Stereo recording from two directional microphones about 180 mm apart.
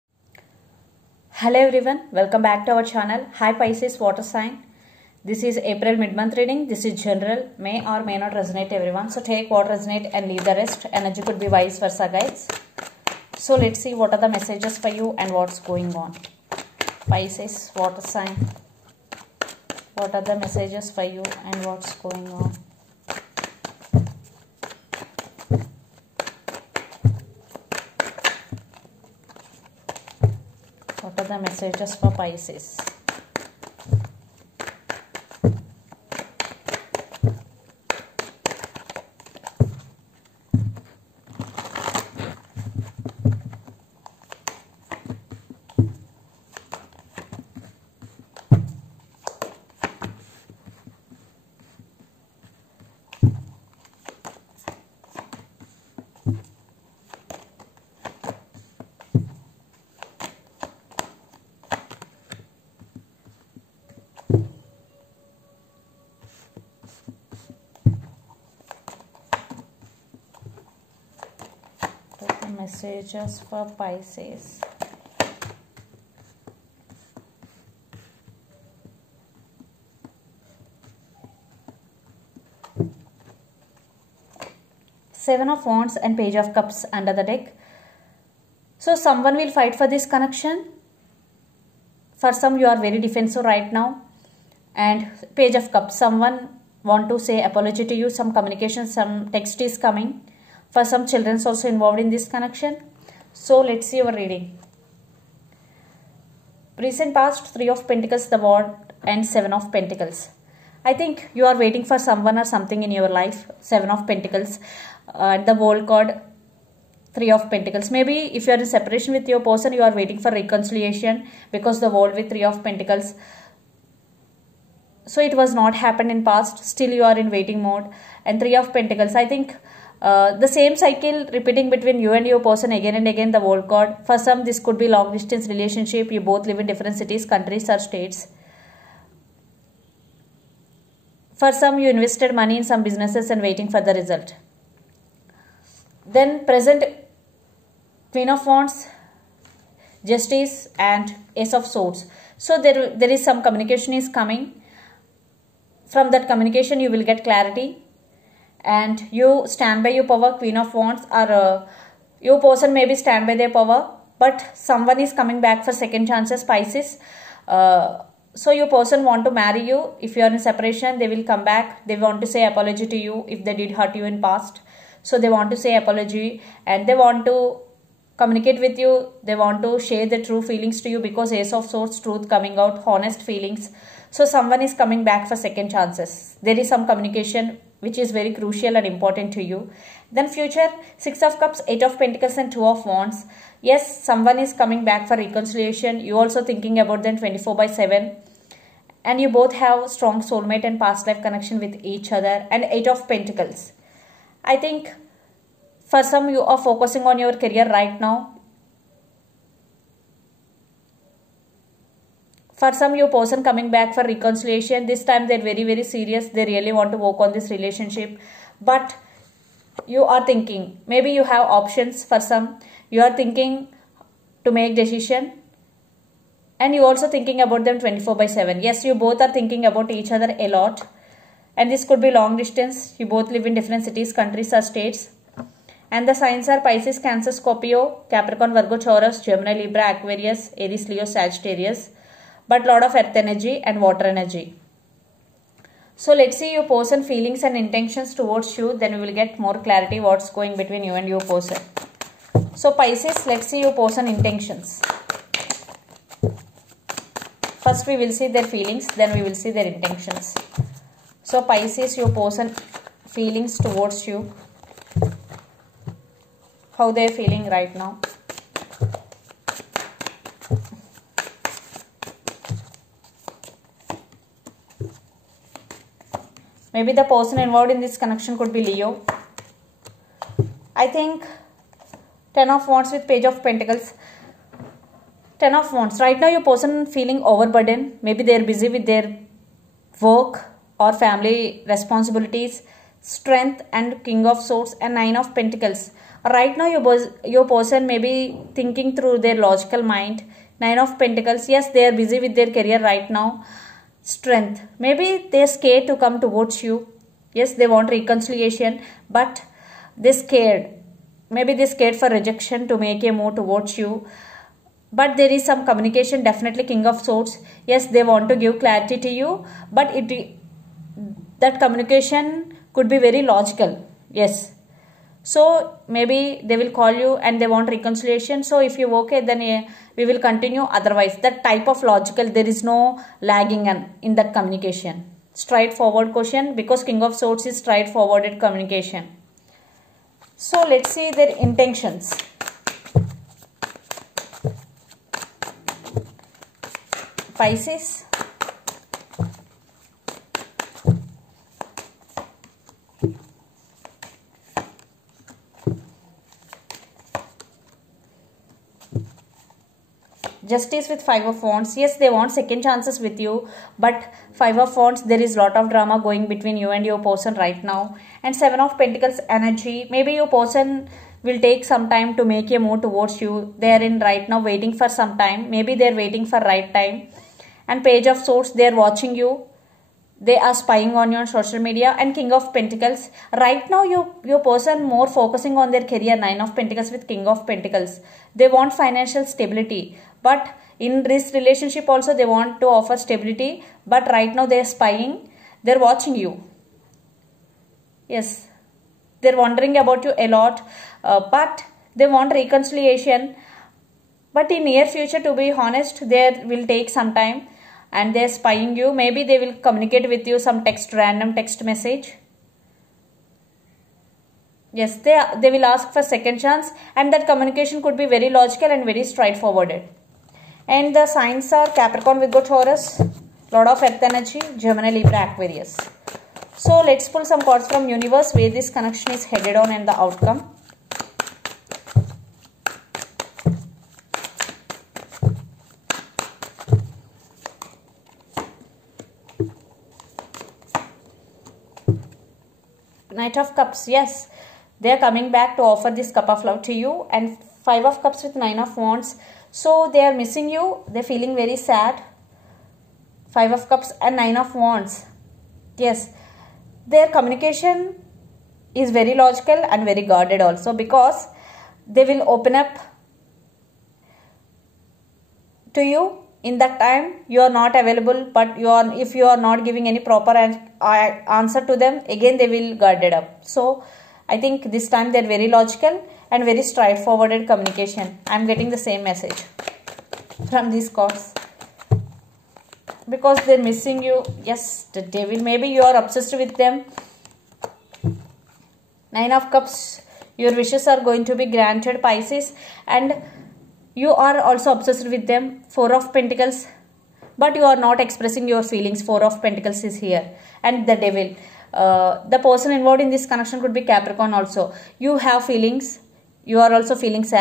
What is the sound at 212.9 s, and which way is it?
A woman's voice, 50° right (ahead or behind).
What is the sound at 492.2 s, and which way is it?
Speech, 50° right (ahead or behind).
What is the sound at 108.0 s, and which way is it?
A woman's voice, 65° right (ahead or behind).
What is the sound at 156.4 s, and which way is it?
A woman's voice, 50° right (ahead or behind).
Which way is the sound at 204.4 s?
45° right (ahead or behind).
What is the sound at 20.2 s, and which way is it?
A woman's voice, 10° right (ahead or behind).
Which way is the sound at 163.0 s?
45° right (ahead or behind).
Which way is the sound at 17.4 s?
10° right (ahead or behind).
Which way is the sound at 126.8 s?
50° right (ahead or behind).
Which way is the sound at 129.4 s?
50° right (ahead or behind).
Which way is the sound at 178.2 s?
50° right (ahead or behind).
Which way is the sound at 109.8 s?
25° right (ahead or behind).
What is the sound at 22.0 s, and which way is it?
Speech, 5° left (ahead or behind).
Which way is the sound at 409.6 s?
50° right (ahead or behind).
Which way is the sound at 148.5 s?
50° right (ahead or behind).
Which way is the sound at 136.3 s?
50° right (ahead or behind).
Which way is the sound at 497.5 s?
60° right (ahead or behind).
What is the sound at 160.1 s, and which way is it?
A woman's voice, 50° right (ahead or behind).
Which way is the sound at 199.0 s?
50° right (ahead or behind).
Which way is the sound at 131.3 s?
15° right (ahead or behind).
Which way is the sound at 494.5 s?
50° right (ahead or behind).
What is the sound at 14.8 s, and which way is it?
A woman's voice, 15° right (ahead or behind).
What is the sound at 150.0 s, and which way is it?
A woman's voice, 50° right (ahead or behind).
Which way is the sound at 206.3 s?
50° right (ahead or behind).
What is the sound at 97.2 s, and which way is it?
A woman's voice, 10° right (ahead or behind).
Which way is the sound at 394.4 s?
45° right (ahead or behind).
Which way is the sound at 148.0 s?
50° right (ahead or behind).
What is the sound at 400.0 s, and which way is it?
A woman's voice, 50° right (ahead or behind).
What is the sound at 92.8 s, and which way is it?
A woman's voice, 15° right (ahead or behind).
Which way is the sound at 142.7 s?
50° right (ahead or behind).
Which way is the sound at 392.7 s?
50° right (ahead or behind).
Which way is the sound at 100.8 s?
50° right (ahead or behind).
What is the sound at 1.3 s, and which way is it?
A woman's voice, 50° right (ahead or behind).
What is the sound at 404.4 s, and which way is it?
A woman's voice, 50° right (ahead or behind).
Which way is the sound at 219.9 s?
45° right (ahead or behind).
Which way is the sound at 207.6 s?
50° right (ahead or behind).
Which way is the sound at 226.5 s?
50° right (ahead or behind).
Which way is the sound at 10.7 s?
15° right (ahead or behind).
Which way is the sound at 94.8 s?
50° right (ahead or behind).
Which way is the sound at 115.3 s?
55° right (ahead or behind).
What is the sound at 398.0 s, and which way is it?
A woman's voice, 45° right (ahead or behind).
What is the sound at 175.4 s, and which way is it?
A woman's voice, 50° right (ahead or behind).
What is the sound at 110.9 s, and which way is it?
A woman's voice, 55° right (ahead or behind).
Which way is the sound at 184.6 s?
50° right (ahead or behind).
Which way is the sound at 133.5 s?
55° right (ahead or behind).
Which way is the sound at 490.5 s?
15° left (ahead or behind).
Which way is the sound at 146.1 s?
50° right (ahead or behind).